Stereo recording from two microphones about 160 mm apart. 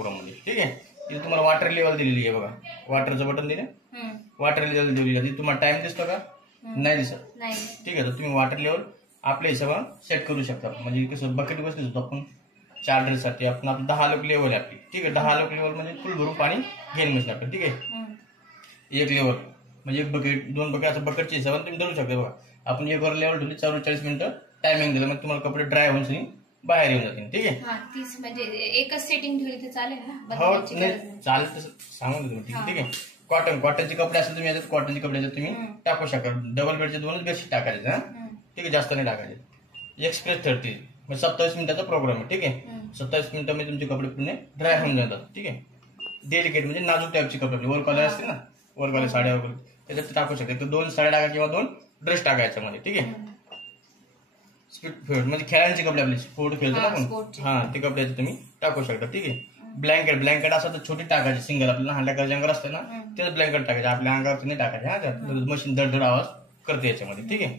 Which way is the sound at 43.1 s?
45° left (ahead or behind).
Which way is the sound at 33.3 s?
55° left (ahead or behind).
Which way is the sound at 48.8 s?
55° left (ahead or behind).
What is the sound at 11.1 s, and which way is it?
Speech, 55° left (ahead or behind).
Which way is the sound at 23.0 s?
60° left (ahead or behind).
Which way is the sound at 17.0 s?
50° left (ahead or behind).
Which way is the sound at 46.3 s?
55° left (ahead or behind).